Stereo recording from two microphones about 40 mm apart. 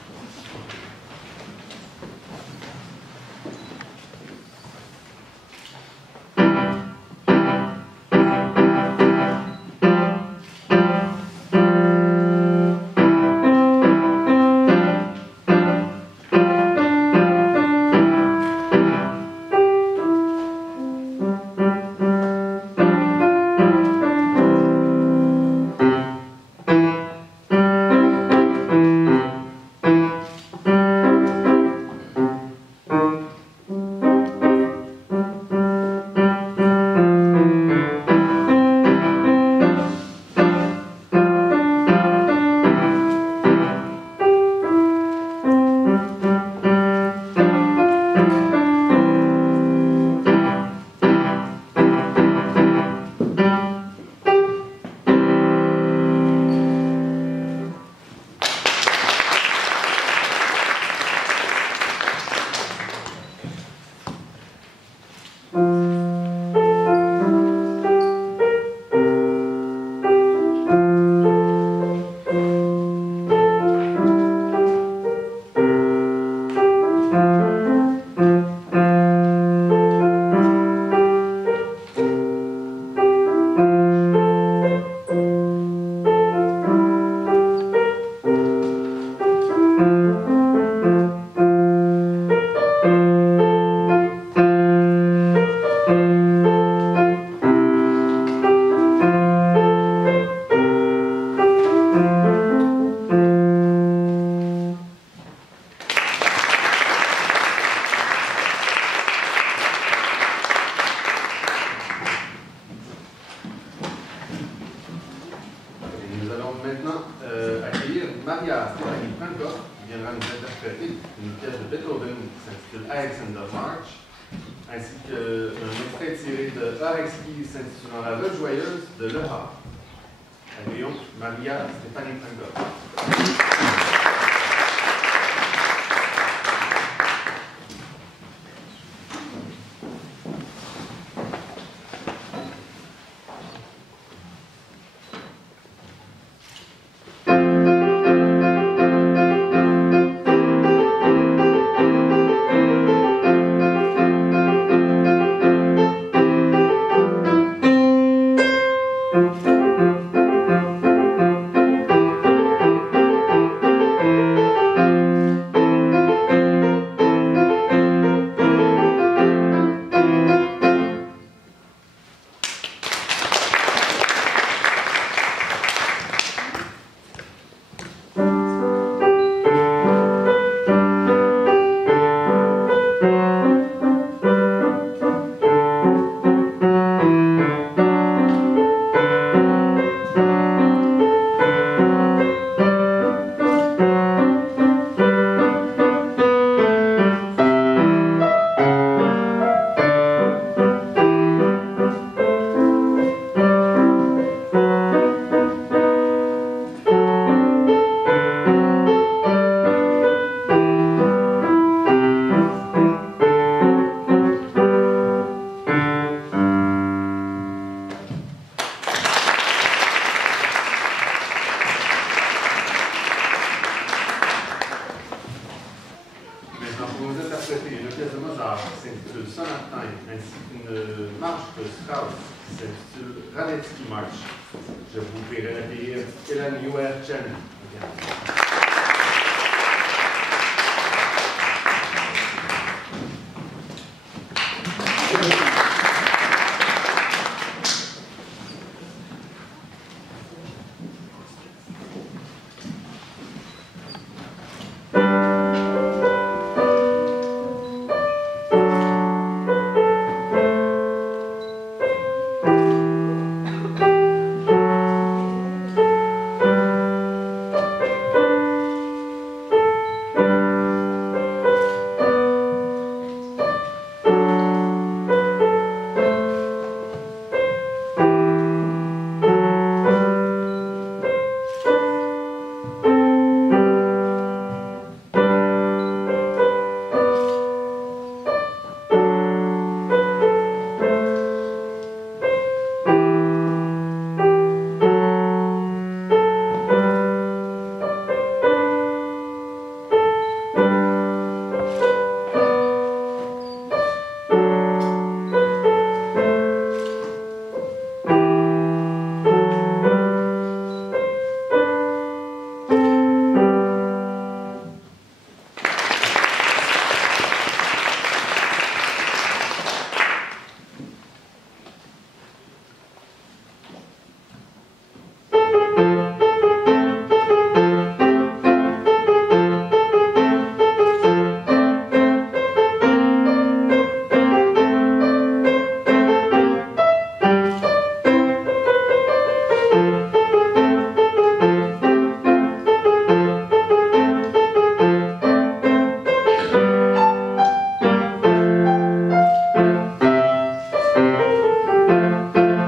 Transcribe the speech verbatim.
Le Mozart s'intitule Sonatine, ainsi qu'une marche de Strauss qui s'intitule Radetzky March. Je vous prierai d'accueillir Hélène Youer-Chen.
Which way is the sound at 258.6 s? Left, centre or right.
Centre.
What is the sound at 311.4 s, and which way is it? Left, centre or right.
Music, centre.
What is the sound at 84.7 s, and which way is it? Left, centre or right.
Keyboard, centre.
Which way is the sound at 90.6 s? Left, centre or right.
Centre.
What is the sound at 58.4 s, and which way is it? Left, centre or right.
Clapping, centre.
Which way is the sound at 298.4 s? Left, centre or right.
Centre.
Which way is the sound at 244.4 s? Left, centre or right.
Centre.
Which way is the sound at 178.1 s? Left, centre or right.
Centre.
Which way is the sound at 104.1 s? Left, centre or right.
Centre.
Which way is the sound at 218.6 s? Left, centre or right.
Centre.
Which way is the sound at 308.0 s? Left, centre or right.
Centre.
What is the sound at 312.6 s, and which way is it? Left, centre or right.
Music, centre.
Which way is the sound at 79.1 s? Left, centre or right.
Centre.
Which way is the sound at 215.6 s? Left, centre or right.
Centre.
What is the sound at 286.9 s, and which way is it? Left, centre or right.
Music, centre.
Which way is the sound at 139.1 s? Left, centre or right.
Centre.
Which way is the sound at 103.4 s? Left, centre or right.
Centre.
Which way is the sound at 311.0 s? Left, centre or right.
Centre.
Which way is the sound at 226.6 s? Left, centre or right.
Centre.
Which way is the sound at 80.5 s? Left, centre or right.
Centre.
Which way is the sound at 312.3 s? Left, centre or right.
Centre.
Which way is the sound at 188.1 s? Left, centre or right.
Centre.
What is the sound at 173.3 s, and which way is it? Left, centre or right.
Applause, centre.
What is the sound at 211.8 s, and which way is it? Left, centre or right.
Music, centre.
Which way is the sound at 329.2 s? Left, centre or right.
Centre.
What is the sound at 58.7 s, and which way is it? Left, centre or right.
Applause, centre.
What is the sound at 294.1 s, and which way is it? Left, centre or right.
Piano, centre.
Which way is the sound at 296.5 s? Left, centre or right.
Centre.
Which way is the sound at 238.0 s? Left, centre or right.
Centre.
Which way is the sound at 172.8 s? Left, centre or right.
Centre.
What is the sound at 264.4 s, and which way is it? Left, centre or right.
Music, centre.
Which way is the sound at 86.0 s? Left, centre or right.
Centre.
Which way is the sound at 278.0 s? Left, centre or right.
Centre.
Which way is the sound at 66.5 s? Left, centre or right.
Centre.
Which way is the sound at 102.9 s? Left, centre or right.
Centre.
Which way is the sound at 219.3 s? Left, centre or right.
Centre.